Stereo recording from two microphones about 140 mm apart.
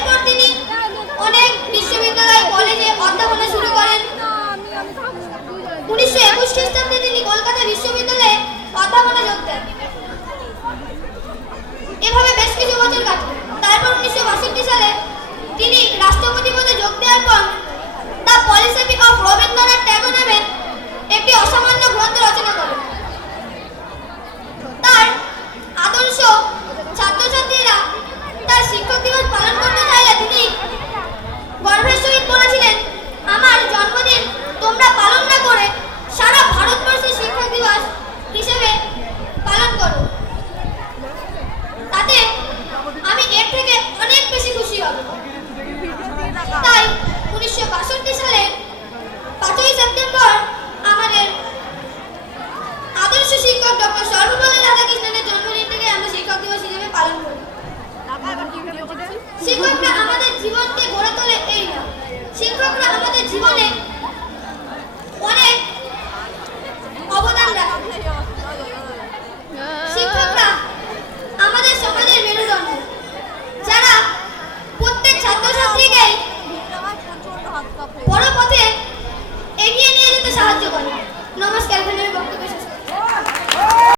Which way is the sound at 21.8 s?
15° left (ahead or behind).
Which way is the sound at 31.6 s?
10° left (ahead or behind).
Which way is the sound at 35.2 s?
10° left (ahead or behind).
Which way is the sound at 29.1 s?
15° left (ahead or behind).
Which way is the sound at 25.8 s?
15° left (ahead or behind).